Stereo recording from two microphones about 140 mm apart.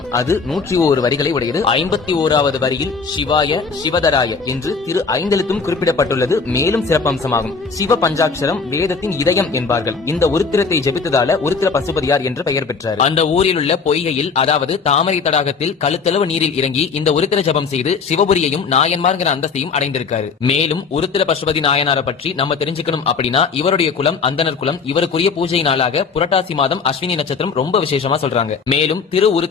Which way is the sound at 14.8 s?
50° left (ahead or behind).